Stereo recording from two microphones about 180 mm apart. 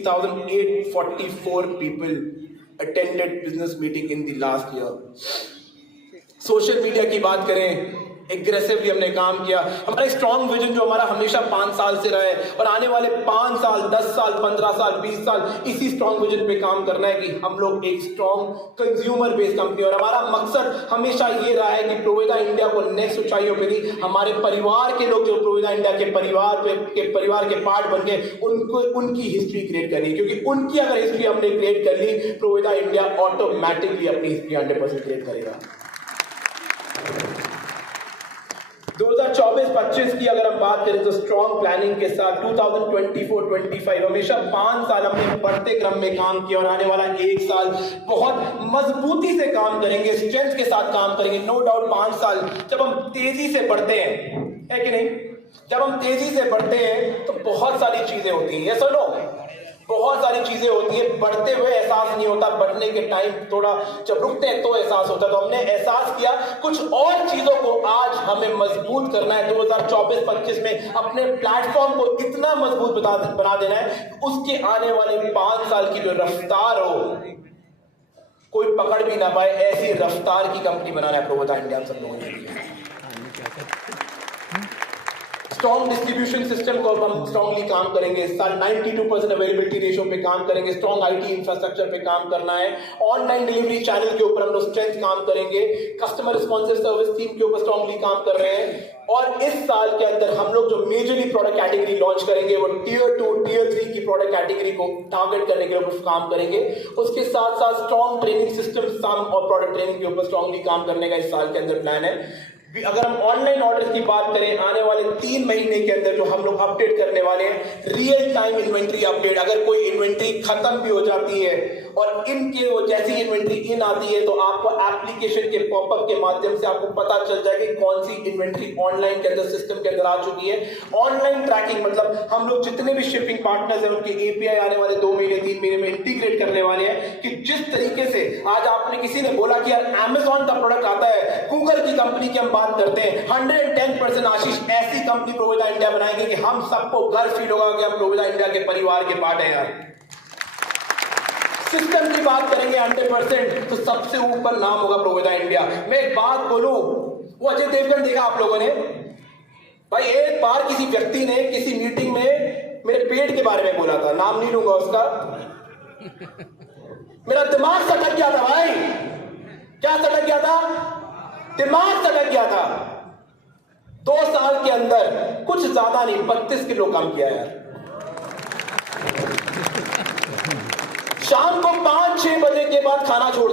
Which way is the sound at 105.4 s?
30° left (ahead or behind).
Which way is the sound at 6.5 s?
30° left (ahead or behind).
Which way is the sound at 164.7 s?
30° left (ahead or behind).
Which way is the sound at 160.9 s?
30° left (ahead or behind).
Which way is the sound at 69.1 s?
30° left (ahead or behind).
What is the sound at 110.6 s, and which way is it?
A man's voice, 30° left (ahead or behind).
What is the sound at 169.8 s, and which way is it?
A man's voice, 30° left (ahead or behind).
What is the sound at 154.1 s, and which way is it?
A man's voice, 30° left (ahead or behind).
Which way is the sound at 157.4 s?
30° left (ahead or behind).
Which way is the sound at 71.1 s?
30° left (ahead or behind).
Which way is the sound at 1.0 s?
25° left (ahead or behind).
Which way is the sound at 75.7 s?
30° left (ahead or behind).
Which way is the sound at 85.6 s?
30° left (ahead or behind).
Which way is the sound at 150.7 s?
60° right (ahead or behind).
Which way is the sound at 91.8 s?
25° left (ahead or behind).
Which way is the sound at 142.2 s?
30° left (ahead or behind).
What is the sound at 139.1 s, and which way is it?
A man's voice, 30° left (ahead or behind).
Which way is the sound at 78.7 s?
30° left (ahead or behind).